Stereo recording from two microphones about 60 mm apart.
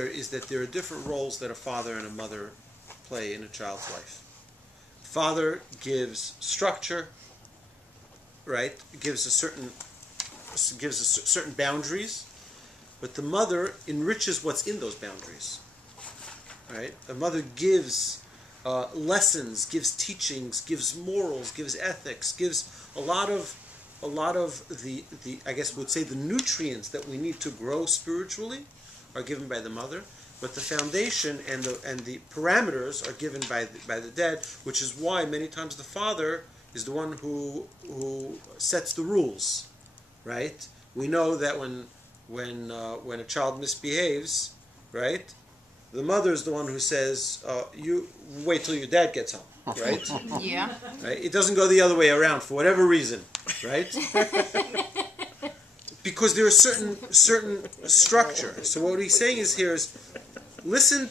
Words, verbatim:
is that there are different roles that a father and a mother play in a child's life. Father gives structure, right? Gives a certain gives a certain boundaries, but the mother enriches what's in those boundaries. Right? A mother gives uh, lessons, gives teachings, gives morals, gives ethics, gives a lot of a lot of the the I guess would say the nutrients that we need to grow spiritually are given by the mother, but the foundation and the and the parameters are given by the, by the dad, which is why many times the father is the one who who sets the rules, right? We know that when when uh, when a child misbehaves, right, the mother is the one who says, uh, "You wait till your dad gets home," right? Yeah. Right. It doesn't go the other way around for whatever reason, right? Because there is certain certain structure. So what he's saying is here is, listen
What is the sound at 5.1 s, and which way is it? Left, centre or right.
Speech, centre.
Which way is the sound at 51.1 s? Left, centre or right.
Centre.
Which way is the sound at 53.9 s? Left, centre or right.
Left.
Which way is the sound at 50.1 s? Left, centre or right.
Right.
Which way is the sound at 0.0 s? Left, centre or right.
Centre.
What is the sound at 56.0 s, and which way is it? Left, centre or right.
A man's voice, centre.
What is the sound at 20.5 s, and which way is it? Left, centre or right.
Speech, centre.